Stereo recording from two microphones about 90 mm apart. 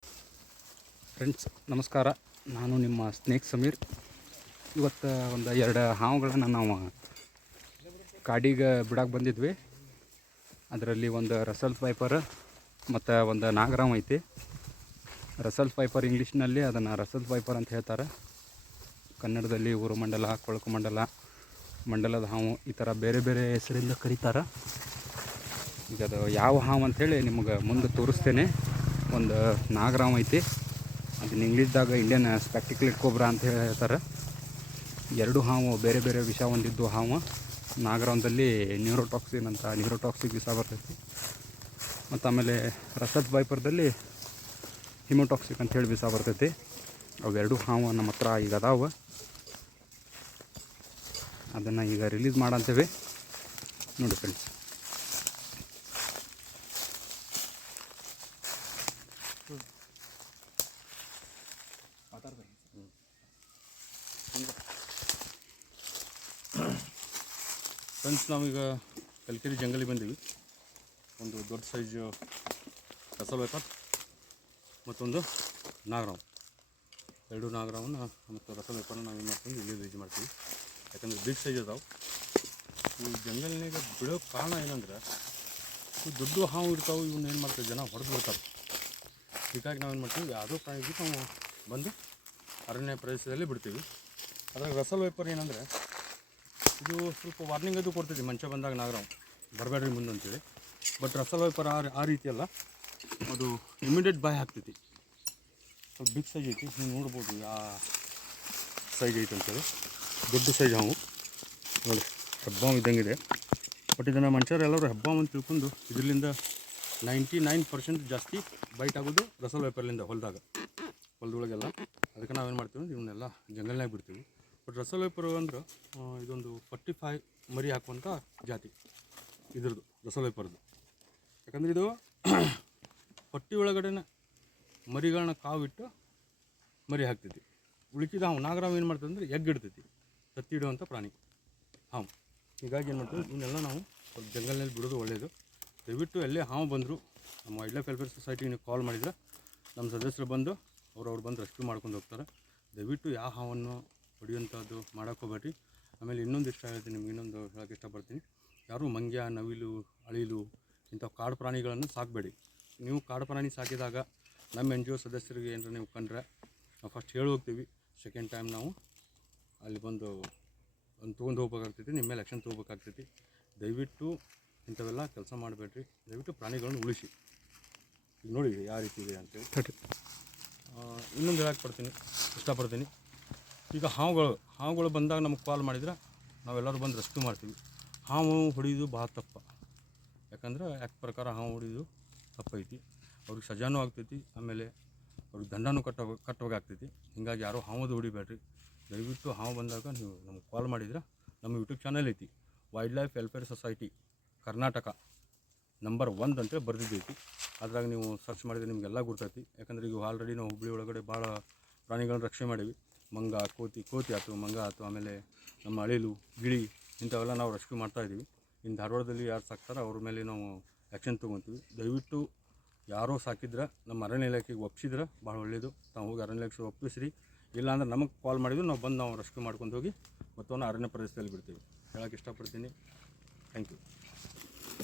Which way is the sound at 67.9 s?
35° left (ahead or behind).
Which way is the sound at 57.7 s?
20° left (ahead or behind).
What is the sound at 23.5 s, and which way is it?
Speech, 5° left (ahead or behind).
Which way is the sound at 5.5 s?
5° left (ahead or behind).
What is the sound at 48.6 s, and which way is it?
Speech, 20° left (ahead or behind).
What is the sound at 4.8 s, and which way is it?
Speech, 5° right (ahead or behind).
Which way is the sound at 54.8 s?
25° left (ahead or behind).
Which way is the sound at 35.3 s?
Centre (ahead or behind).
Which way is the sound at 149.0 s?
40° left (ahead or behind).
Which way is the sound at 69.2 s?
10° left (ahead or behind).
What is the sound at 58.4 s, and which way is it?
Walk, 35° left (ahead or behind).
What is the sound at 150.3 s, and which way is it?
Speech, 5° left (ahead or behind).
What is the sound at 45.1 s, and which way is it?
Speech, 10° left (ahead or behind).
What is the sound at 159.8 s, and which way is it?
Speech, 20° left (ahead or behind).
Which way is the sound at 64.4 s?
30° left (ahead or behind).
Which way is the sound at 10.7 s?
5° left (ahead or behind).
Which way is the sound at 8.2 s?
15° left (ahead or behind).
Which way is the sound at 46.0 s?
30° left (ahead or behind).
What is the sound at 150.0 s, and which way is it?
Speech, 15° left (ahead or behind).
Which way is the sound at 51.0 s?
45° left (ahead or behind).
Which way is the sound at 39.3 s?
30° left (ahead or behind).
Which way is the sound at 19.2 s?
5° left (ahead or behind).